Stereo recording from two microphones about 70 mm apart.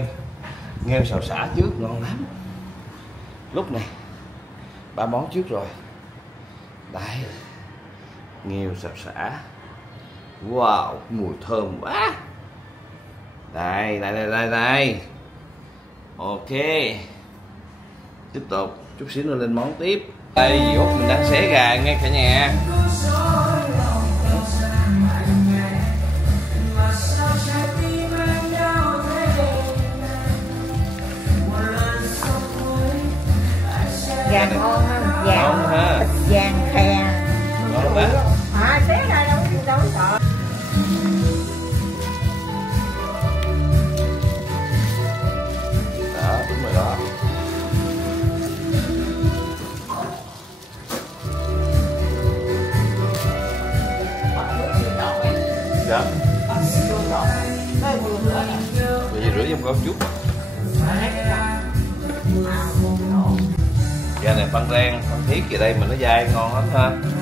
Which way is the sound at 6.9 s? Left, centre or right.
Centre.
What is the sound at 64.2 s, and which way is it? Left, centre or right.
Music, centre.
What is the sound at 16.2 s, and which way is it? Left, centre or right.
Speech, centre.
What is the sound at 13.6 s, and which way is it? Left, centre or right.
Speech, centre.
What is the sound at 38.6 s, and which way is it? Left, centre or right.
Music, right.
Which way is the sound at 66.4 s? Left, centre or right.
Centre.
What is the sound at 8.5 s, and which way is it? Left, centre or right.
Speech, centre.